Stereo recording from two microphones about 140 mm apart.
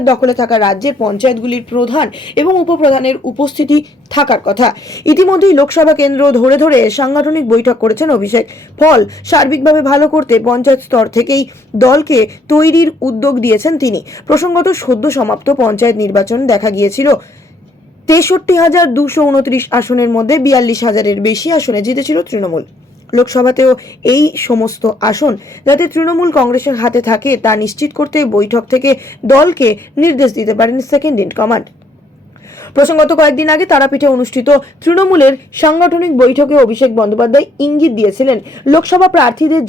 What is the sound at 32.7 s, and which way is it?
Speech, 20° left (ahead or behind).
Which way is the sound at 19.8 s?
20° left (ahead or behind).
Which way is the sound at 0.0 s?
25° left (ahead or behind).